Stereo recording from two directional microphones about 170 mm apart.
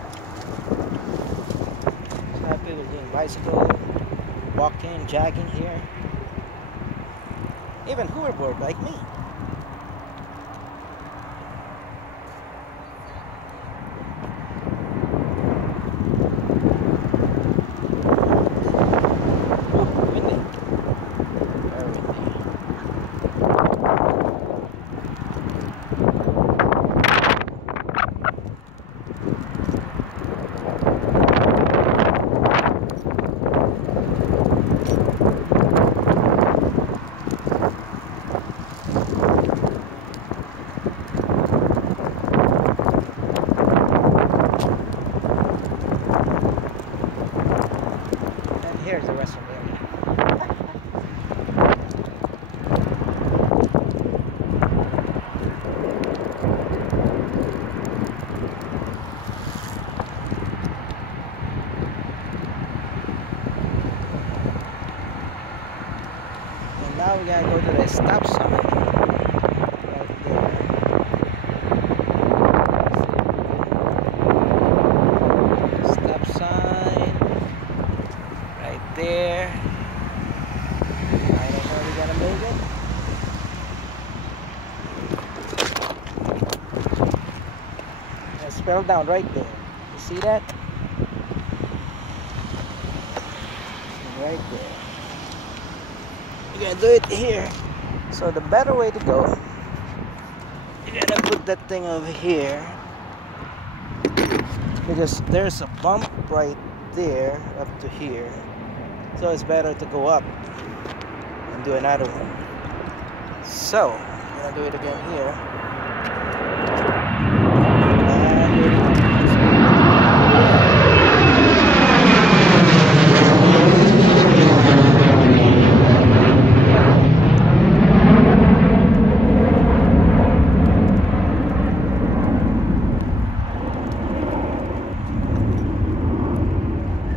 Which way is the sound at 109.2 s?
45° right (ahead or behind).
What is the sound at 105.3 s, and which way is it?
Speech, 35° right (ahead or behind).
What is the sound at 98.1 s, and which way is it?
Speech, 25° right (ahead or behind).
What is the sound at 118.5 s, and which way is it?
Vehicle, centre (ahead or behind).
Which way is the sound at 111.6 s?
45° right (ahead or behind).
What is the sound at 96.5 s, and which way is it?
Speech, 20° right (ahead or behind).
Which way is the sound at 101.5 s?
5° right (ahead or behind).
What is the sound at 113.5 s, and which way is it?
Speech, 10° right (ahead or behind).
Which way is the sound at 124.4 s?
15° right (ahead or behind).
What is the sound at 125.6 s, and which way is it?
Vehicle, 20° left (ahead or behind).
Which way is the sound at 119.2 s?
15° left (ahead or behind).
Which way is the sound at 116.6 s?
20° left (ahead or behind).